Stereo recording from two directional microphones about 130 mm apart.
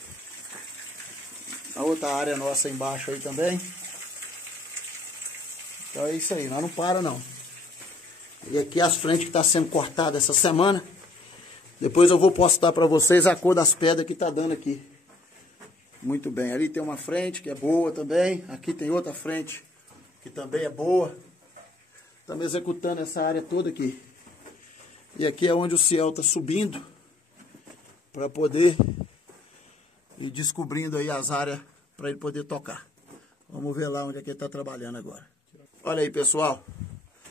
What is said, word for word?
A outra área nossa embaixo aí também. Então é isso aí, nós não para não. E aqui as frentes que está sendo cortada essa semana. Depois eu vou postar para vocês a cor das pedras que está dando aqui. Muito bem, ali tem uma frente que é boa também. Aqui tem outra frente que também é boa. Estamos executando essa área toda aqui. E aqui é onde o ciel está subindo. Para poder ir descobrindo aí as áreas para ele poder tocar. Vamos ver lá onde é que ele está trabalhando agora. Olha aí, pessoal.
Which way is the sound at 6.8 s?
35° left (ahead or behind).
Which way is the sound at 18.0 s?
5° right (ahead or behind).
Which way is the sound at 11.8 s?
50° left (ahead or behind).